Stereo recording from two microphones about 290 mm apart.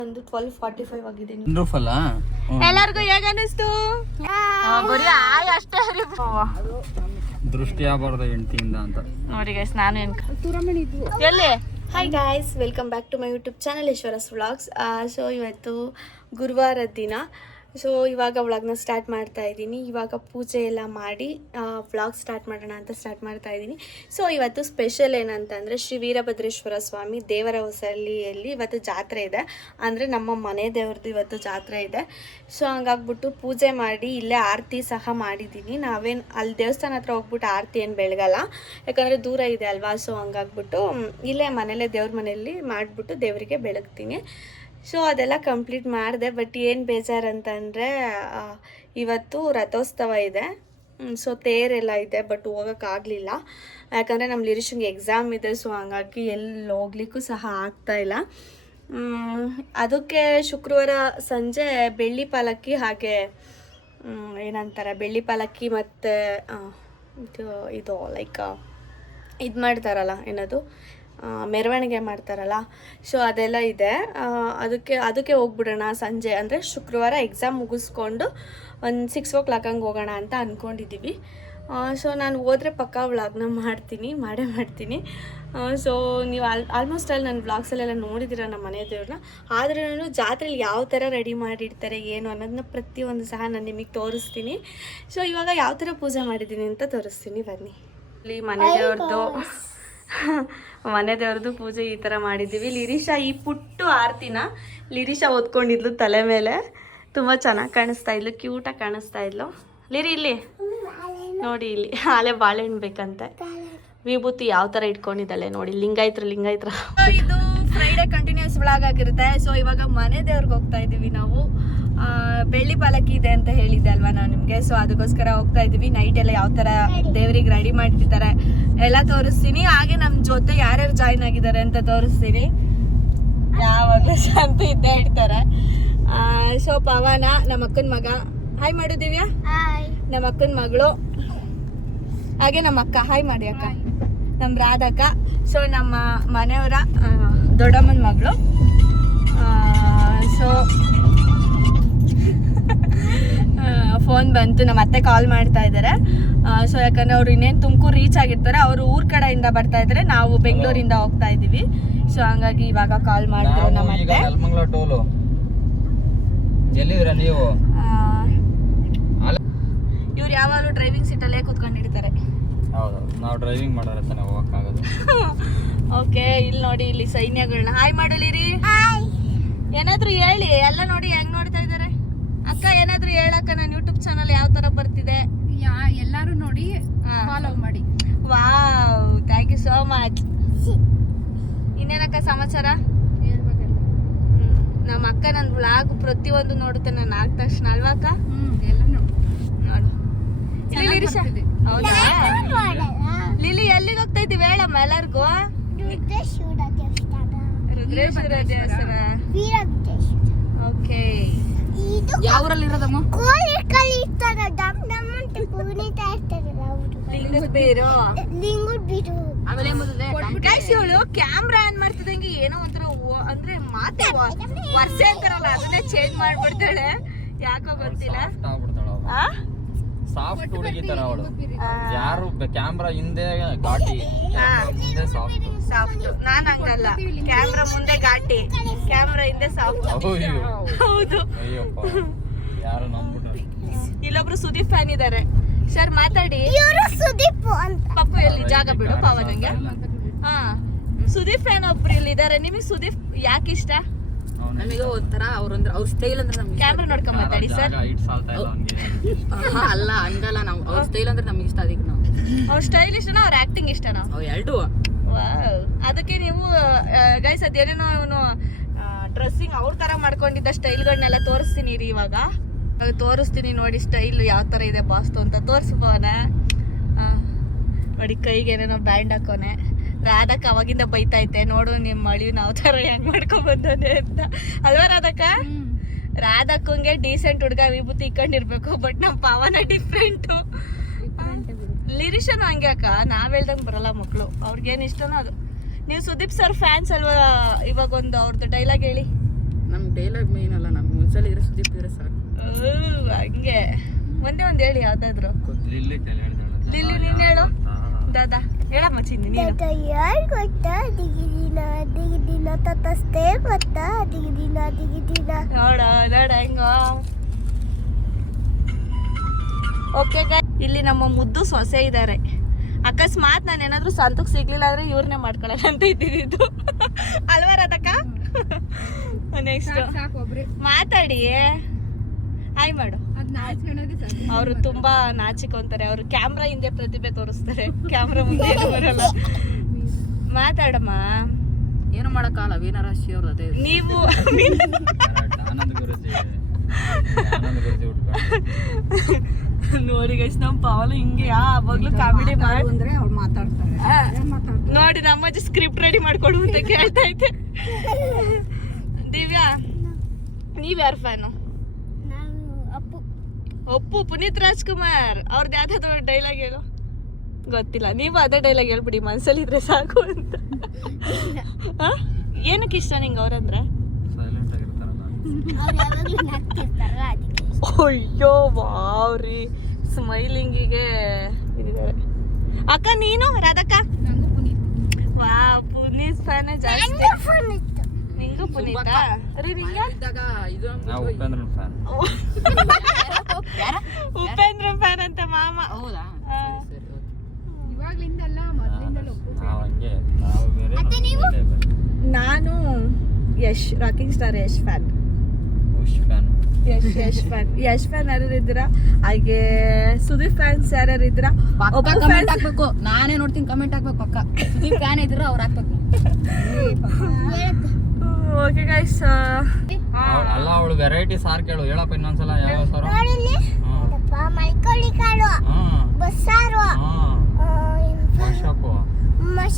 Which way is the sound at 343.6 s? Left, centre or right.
Left.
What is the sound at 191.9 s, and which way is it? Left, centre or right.
A woman's voice, left.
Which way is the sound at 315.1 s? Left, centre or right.
Left.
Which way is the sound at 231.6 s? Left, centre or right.
Centre.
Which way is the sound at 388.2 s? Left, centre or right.
Left.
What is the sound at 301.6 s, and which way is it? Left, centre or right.
Speech, left.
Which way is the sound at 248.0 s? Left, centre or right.
Left.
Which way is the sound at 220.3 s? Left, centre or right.
Left.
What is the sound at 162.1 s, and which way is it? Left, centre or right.
Speech, centre.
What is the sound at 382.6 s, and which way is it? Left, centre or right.
A woman's voice, centre.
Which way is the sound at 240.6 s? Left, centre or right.
Left.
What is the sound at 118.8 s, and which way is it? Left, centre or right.
A woman's voice, centre.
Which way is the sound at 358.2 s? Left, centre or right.
Left.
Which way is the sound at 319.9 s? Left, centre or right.
Centre.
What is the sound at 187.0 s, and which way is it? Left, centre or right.
Speech, left.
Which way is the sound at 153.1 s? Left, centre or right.
Centre.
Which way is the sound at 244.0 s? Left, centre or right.
Left.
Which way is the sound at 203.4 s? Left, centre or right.
Left.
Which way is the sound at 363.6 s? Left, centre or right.
Left.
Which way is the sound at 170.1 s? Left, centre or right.
Left.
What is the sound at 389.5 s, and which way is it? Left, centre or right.
Speech, centre.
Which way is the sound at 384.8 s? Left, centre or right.
Left.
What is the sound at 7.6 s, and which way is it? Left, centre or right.
A woman's voice, centre.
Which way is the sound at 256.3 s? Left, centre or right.
Left.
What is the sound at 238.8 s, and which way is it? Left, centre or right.
Vehicle, left.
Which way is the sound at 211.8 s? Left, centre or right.
Centre.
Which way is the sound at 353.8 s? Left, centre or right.
Left.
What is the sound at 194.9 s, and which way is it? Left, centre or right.
Speech, left.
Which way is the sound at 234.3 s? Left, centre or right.
Left.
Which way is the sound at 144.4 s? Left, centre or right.
Right.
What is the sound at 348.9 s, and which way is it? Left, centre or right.
Speech, centre.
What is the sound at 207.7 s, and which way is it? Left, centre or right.
Speech, left.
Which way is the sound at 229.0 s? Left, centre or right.
Centre.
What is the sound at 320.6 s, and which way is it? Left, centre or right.
Speech, left.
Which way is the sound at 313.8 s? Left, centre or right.
Centre.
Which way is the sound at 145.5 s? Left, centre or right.
Centre.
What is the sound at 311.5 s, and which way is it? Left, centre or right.
Music, centre.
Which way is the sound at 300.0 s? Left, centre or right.
Centre.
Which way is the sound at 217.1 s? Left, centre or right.
Left.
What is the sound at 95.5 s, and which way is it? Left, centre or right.
A woman's voice, centre.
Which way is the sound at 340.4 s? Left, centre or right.
Left.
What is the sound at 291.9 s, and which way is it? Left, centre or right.
Speech, left.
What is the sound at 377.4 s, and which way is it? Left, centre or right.
Speech, centre.